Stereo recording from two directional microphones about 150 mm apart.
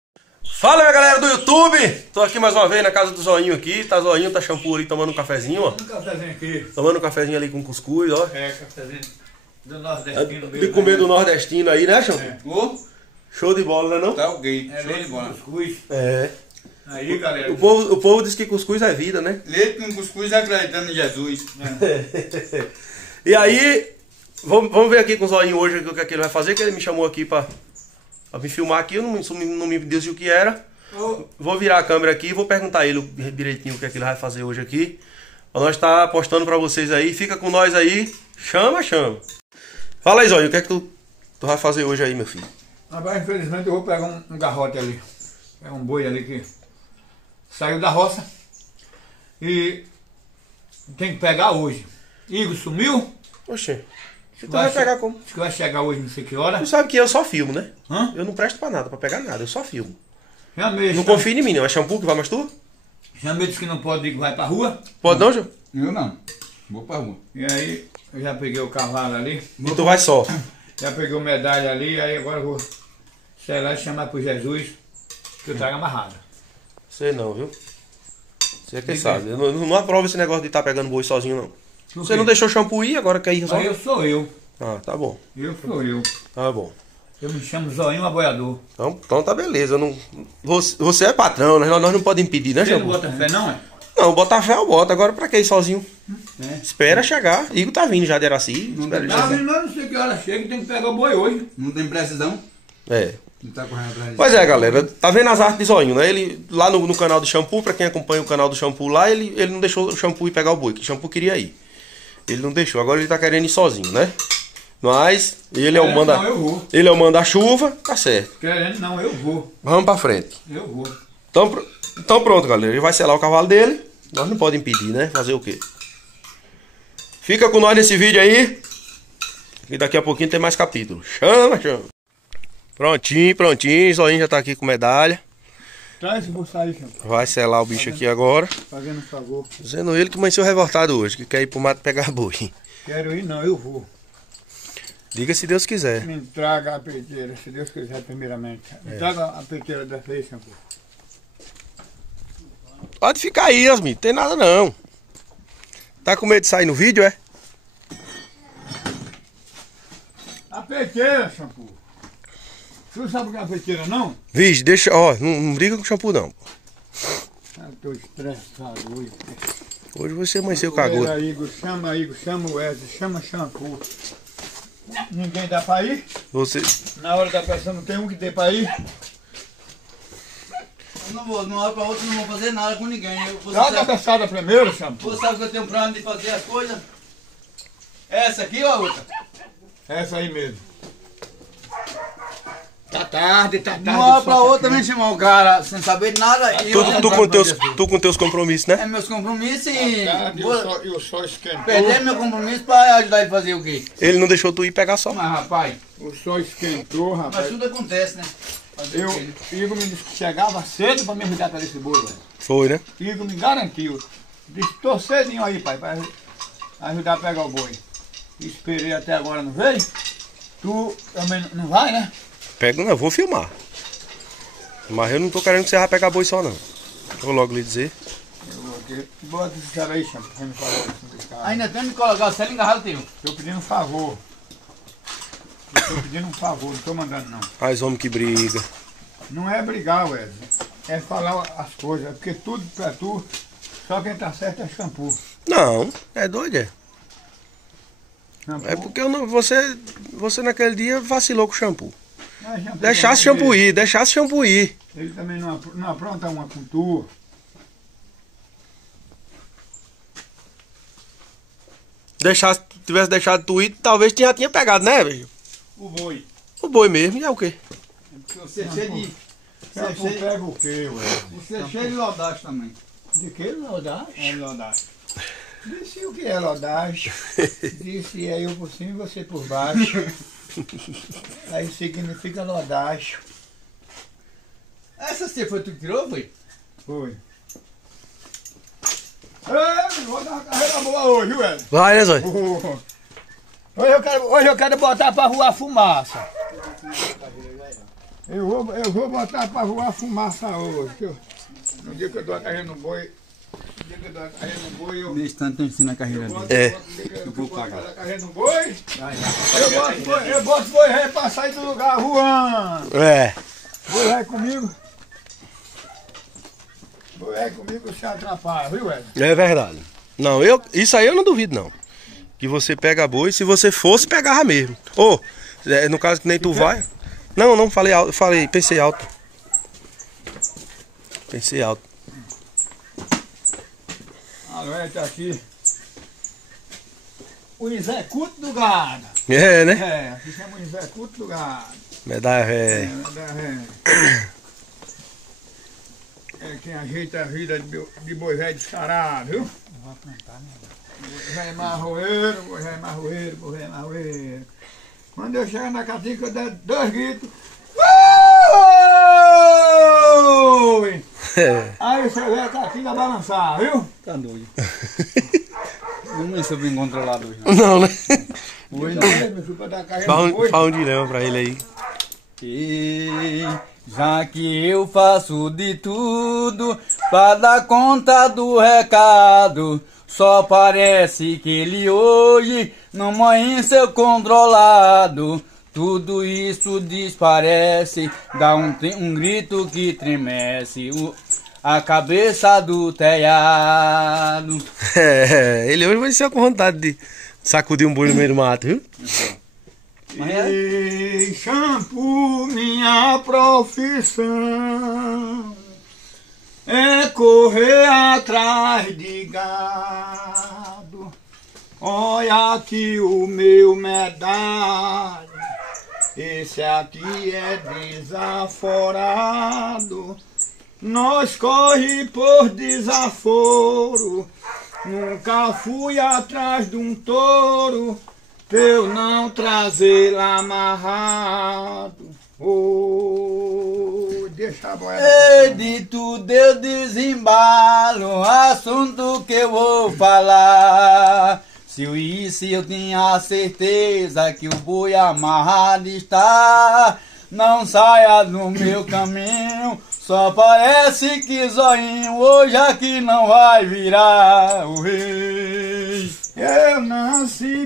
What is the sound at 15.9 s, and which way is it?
Speech, 25° right (ahead or behind).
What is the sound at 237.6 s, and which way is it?
Speech, 10° left (ahead or behind).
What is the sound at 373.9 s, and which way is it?
Speech, 40° left (ahead or behind).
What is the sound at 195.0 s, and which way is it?
Speech, 15° right (ahead or behind).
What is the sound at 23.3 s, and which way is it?
A man's voice, 10° right (ahead or behind).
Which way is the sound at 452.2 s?
30° left (ahead or behind).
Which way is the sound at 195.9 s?
40° left (ahead or behind).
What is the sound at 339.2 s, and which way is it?
A man's voice, 5° left (ahead or behind).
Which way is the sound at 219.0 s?
15° left (ahead or behind).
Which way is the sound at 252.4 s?
5° left (ahead or behind).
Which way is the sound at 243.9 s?
10° left (ahead or behind).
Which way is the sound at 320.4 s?
Centre (ahead or behind).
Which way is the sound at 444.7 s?
30° left (ahead or behind).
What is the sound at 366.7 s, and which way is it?
Speech, 5° left (ahead or behind).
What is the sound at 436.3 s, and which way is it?
A man's voice, 40° left (ahead or behind).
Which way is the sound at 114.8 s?
5° left (ahead or behind).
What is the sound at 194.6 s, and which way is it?
A man's voice, 30° right (ahead or behind).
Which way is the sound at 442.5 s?
35° left (ahead or behind).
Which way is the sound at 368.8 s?
20° left (ahead or behind).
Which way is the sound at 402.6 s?
10° right (ahead or behind).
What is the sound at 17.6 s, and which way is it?
Speech, 20° right (ahead or behind).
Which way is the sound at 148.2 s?
50° left (ahead or behind).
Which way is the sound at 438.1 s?
35° left (ahead or behind).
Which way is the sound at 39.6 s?
5° left (ahead or behind).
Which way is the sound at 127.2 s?
10° left (ahead or behind).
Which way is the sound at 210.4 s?
10° left (ahead or behind).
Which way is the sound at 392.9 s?
40° left (ahead or behind).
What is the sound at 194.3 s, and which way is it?
Speech, 15° right (ahead or behind).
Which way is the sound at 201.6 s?
40° left (ahead or behind).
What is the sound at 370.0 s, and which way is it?
Speech, centre (ahead or behind).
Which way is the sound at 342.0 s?
5° left (ahead or behind).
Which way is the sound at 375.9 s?
Centre (ahead or behind).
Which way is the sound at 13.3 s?
20° right (ahead or behind).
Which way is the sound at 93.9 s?
5° left (ahead or behind).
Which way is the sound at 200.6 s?
80° left.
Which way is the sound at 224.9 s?
10° left (ahead or behind).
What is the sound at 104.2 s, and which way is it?
A man's voice, 10° left (ahead or behind).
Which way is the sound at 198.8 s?
30° left (ahead or behind).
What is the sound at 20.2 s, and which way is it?
A man's voice, 25° left (ahead or behind).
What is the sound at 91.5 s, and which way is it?
Speech, centre (ahead or behind).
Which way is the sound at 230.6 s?
15° left (ahead or behind).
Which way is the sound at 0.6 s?
5° right (ahead or behind).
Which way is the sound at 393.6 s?
25° left (ahead or behind).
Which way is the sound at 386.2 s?
35° left (ahead or behind).